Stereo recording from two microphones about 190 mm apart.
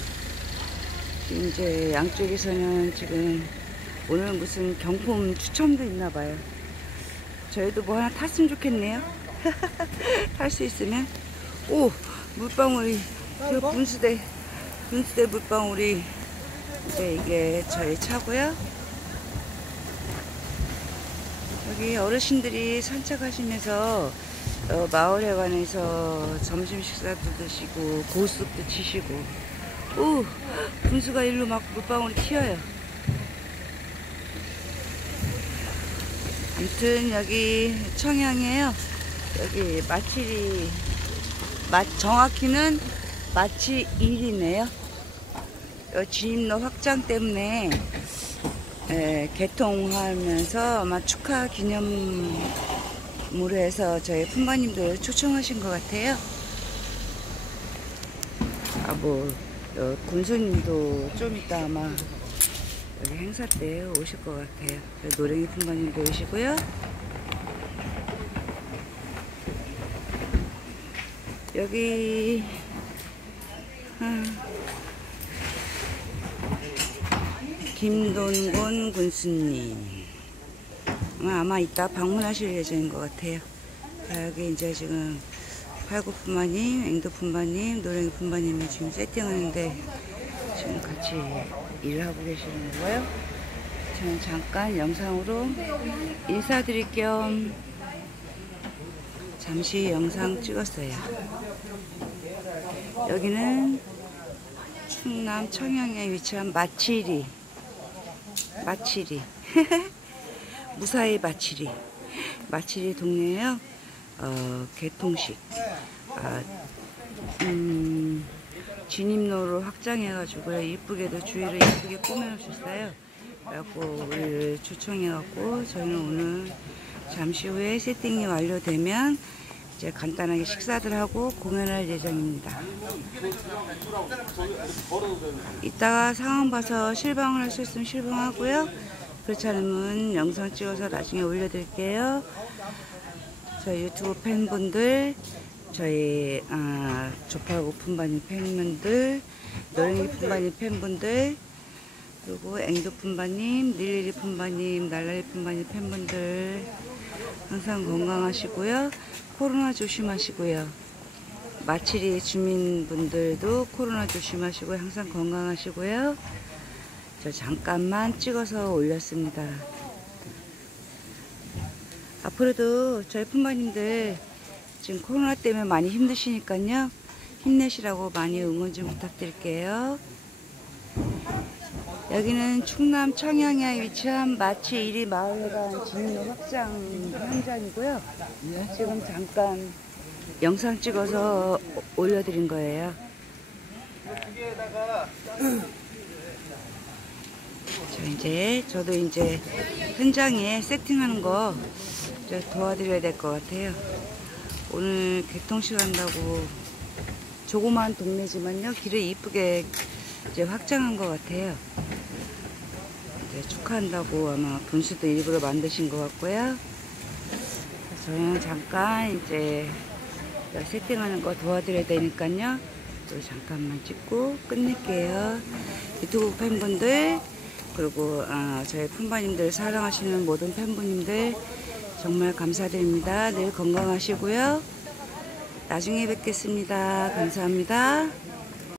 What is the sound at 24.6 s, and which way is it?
Speech, centre (ahead or behind).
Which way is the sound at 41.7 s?
Centre (ahead or behind).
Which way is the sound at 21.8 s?
Centre (ahead or behind).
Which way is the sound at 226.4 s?
Centre (ahead or behind).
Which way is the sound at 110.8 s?
Centre (ahead or behind).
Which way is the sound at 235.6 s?
Centre (ahead or behind).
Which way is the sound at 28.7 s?
5° right (ahead or behind).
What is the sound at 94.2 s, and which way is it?
Speech, 5° right (ahead or behind).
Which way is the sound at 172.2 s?
Centre (ahead or behind).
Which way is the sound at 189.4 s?
10° left (ahead or behind).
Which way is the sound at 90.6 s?
5° right (ahead or behind).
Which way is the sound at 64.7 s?
20° right (ahead or behind).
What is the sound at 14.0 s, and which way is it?
Speech, 5° left (ahead or behind).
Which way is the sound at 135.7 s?
5° left (ahead or behind).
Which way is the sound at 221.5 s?
Centre (ahead or behind).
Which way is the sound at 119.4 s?
Centre (ahead or behind).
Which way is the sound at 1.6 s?
5° right (ahead or behind).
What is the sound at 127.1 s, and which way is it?
Speech, 5° right (ahead or behind).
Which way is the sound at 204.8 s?
5° left (ahead or behind).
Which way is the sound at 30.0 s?
5° right (ahead or behind).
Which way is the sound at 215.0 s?
Centre (ahead or behind).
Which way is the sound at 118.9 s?
5° right (ahead or behind).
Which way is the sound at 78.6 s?
10° right (ahead or behind).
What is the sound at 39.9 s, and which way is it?
Speech, 10° left (ahead or behind).